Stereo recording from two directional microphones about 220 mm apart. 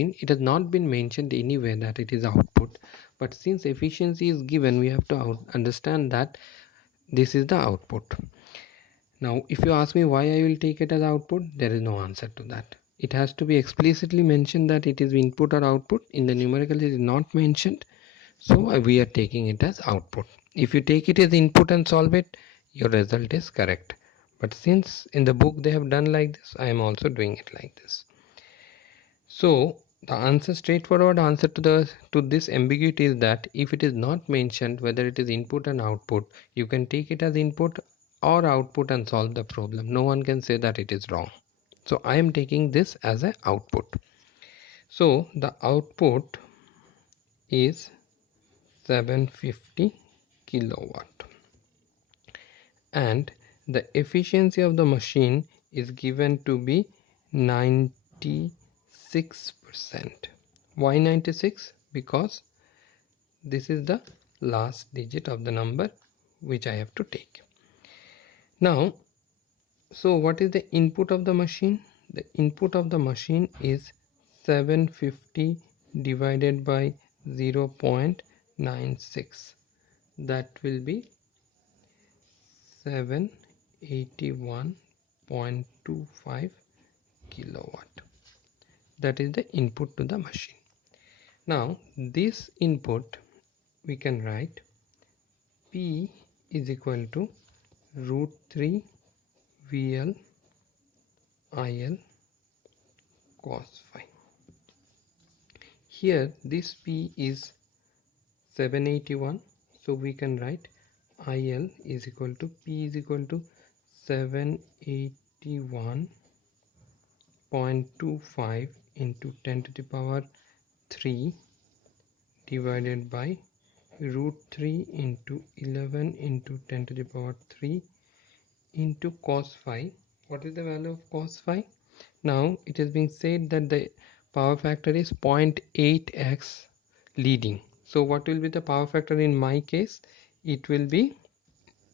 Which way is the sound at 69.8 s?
45° left (ahead or behind).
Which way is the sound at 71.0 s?
45° left (ahead or behind).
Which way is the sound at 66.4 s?
45° left (ahead or behind).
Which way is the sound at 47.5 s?
45° left (ahead or behind).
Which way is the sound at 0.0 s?
45° left (ahead or behind).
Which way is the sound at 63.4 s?
45° left (ahead or behind).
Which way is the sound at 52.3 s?
45° left (ahead or behind).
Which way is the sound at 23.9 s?
45° left (ahead or behind).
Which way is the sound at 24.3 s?
45° left (ahead or behind).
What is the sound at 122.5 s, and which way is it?
Speech, 45° left (ahead or behind).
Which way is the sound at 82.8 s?
45° left (ahead or behind).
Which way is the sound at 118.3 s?
45° left (ahead or behind).